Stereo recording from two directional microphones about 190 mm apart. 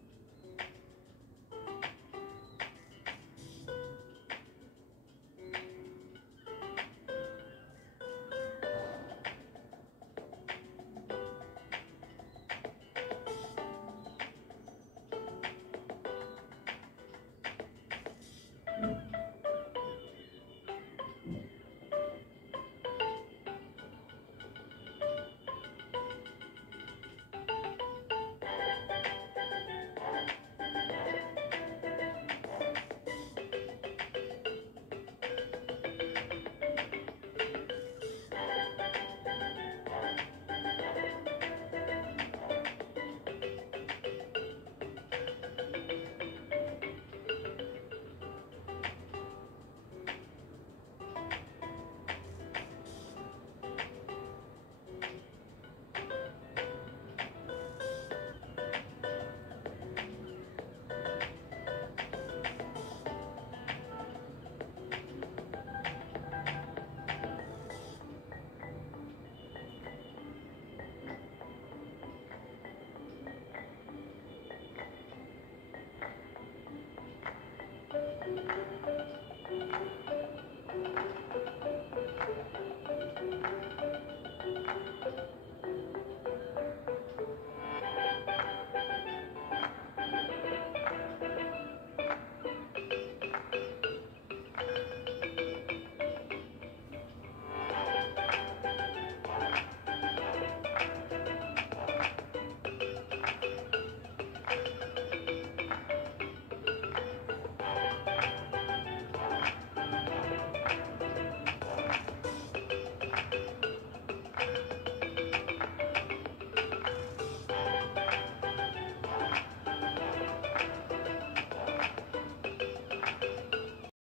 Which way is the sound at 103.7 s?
40° left (ahead or behind).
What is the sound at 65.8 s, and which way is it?
Music, 40° left (ahead or behind).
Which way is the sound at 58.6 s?
40° left (ahead or behind).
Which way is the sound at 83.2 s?
40° left (ahead or behind).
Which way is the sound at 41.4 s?
45° left (ahead or behind).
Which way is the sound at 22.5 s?
40° left (ahead or behind).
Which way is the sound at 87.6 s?
40° left (ahead or behind).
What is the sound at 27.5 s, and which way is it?
Music, 40° left (ahead or behind).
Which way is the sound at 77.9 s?
45° left (ahead or behind).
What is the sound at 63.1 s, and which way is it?
Music, 40° left (ahead or behind).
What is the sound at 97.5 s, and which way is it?
Music, 40° left (ahead or behind).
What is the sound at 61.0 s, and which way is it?
Music, 40° left (ahead or behind).